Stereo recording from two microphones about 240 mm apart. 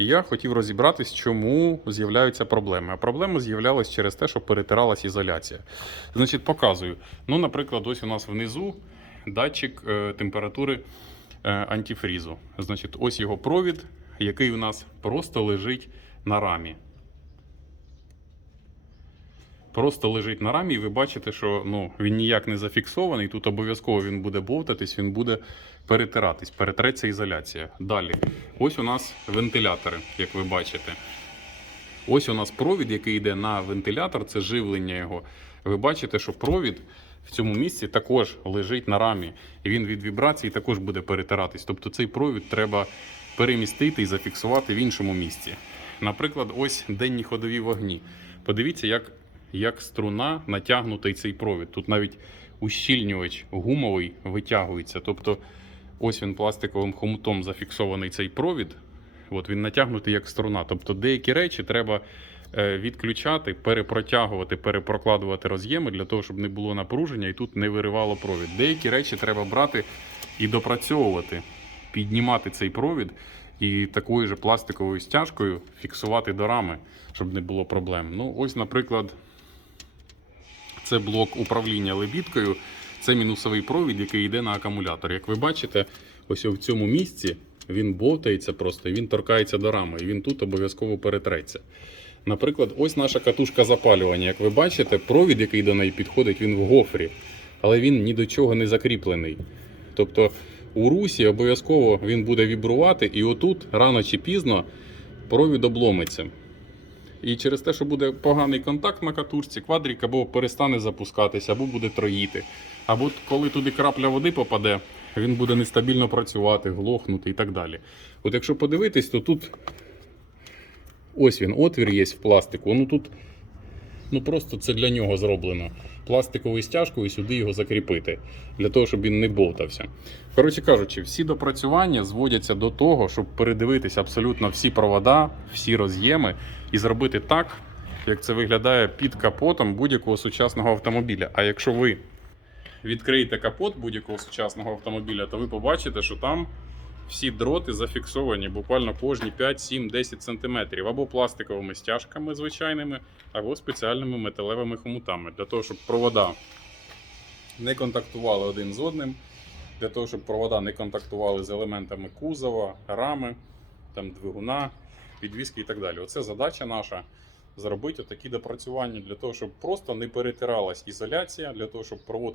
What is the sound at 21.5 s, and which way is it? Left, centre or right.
Speech, centre.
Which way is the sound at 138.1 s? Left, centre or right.
Centre.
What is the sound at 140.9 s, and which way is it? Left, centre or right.
Speech, centre.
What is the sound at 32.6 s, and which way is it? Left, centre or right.
Speech, centre.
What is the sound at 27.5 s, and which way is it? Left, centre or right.
Speech, centre.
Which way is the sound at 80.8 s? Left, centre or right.
Centre.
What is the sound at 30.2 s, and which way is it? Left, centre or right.
Speech, centre.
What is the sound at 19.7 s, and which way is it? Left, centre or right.
Speech, centre.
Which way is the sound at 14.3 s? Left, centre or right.
Centre.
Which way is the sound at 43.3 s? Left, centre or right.
Centre.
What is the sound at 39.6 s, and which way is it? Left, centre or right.
Speech, centre.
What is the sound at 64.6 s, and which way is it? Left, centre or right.
Speech, centre.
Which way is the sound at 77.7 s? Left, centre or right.
Right.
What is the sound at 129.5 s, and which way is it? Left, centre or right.
Speech, left.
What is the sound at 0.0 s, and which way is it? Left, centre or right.
Speech, centre.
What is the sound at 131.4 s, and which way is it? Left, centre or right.
Speech, centre.